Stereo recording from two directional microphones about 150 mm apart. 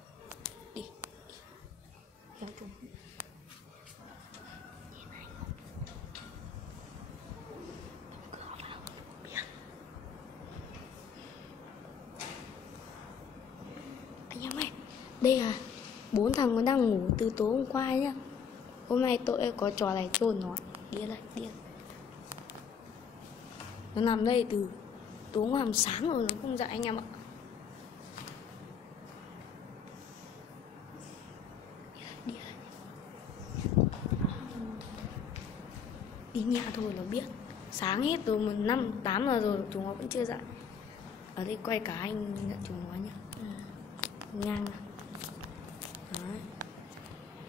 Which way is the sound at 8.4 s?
45° right (ahead or behind).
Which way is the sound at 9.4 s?
15° right (ahead or behind).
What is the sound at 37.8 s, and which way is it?
A woman's voice, 30° left (ahead or behind).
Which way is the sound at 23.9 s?
30° left (ahead or behind).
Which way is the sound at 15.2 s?
25° left (ahead or behind).